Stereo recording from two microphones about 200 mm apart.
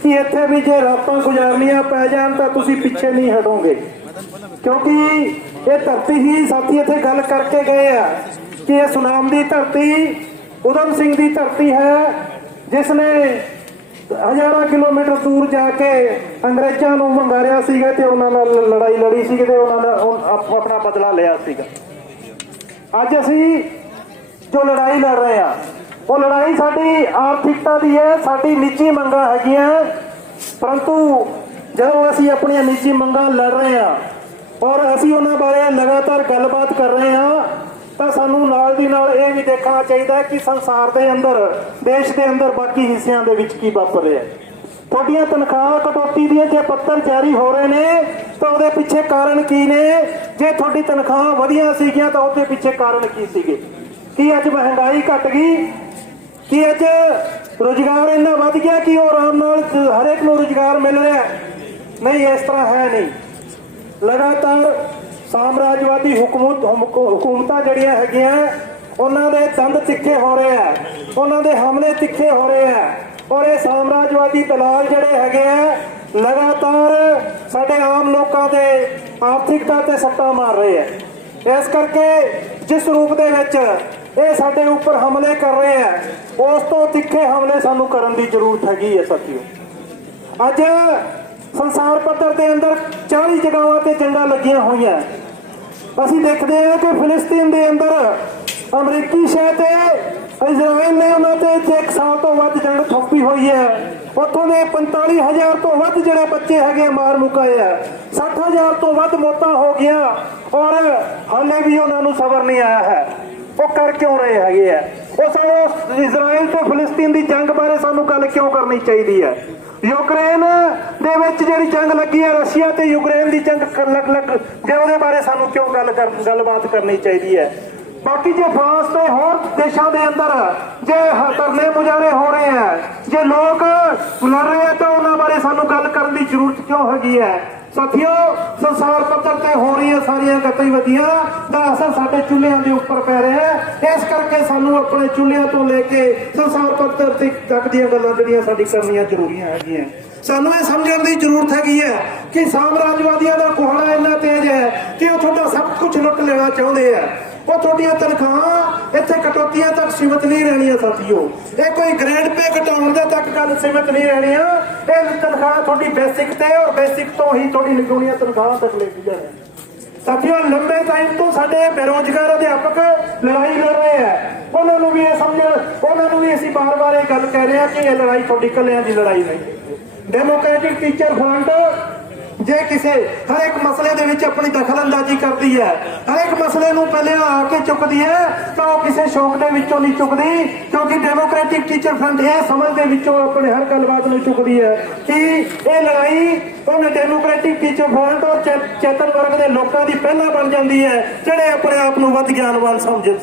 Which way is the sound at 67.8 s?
35° right (ahead or behind).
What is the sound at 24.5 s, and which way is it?
A man's voice, 25° left (ahead or behind).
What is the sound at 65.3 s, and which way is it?
A man's voice, 35° right (ahead or behind).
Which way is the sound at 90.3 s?
30° right (ahead or behind).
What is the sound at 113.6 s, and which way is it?
A man's voice, 45° right (ahead or behind).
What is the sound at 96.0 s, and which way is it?
A man's voice, 35° right (ahead or behind).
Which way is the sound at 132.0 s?
15° right (ahead or behind).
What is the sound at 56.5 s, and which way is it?
A man's voice, 35° right (ahead or behind).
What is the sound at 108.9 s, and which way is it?
A man's voice, 35° right (ahead or behind).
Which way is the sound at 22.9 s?
30° left (ahead or behind).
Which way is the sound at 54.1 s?
30° right (ahead or behind).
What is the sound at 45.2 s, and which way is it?
A man's voice, 30° right (ahead or behind).